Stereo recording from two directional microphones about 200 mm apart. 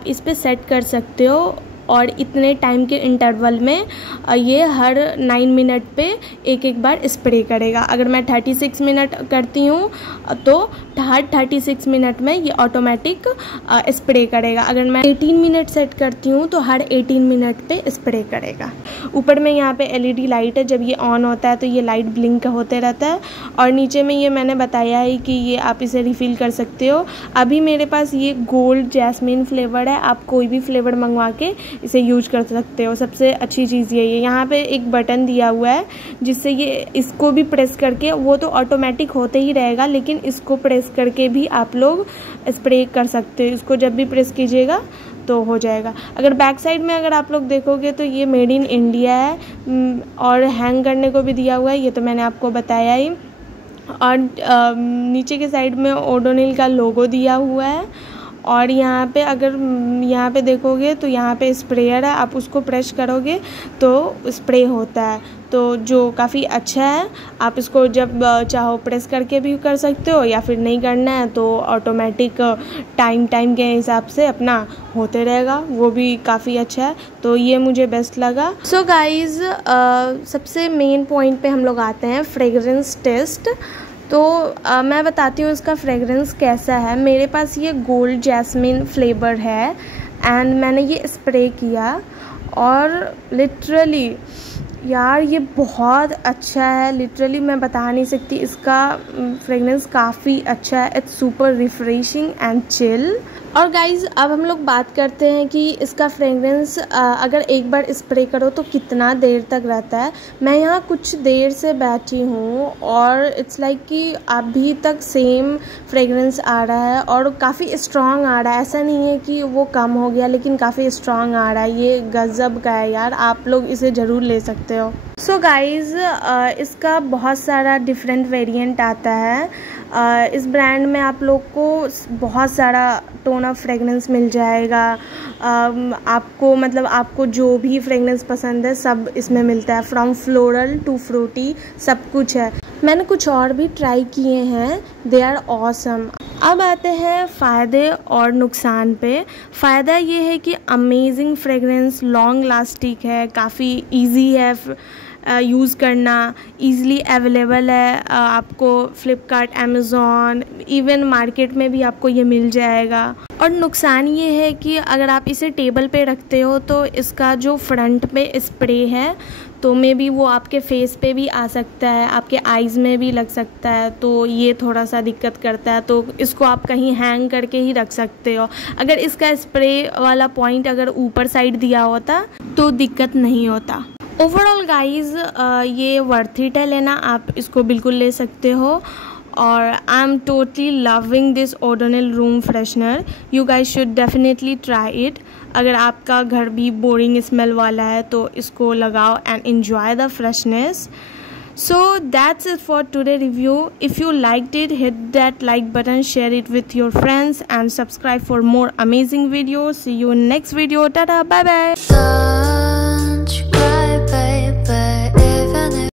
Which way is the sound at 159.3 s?
70° left (ahead or behind).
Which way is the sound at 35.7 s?
5° left (ahead or behind).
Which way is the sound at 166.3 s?
40° left (ahead or behind).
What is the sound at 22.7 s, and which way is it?
Speech, 35° left (ahead or behind).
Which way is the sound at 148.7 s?
65° left (ahead or behind).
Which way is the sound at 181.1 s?
90° left.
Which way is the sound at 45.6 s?
35° left (ahead or behind).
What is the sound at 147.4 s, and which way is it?
Speech, 55° left (ahead or behind).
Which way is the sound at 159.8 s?
45° left (ahead or behind).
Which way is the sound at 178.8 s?
90° left.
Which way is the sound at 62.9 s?
Centre (ahead or behind).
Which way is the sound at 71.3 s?
10° left (ahead or behind).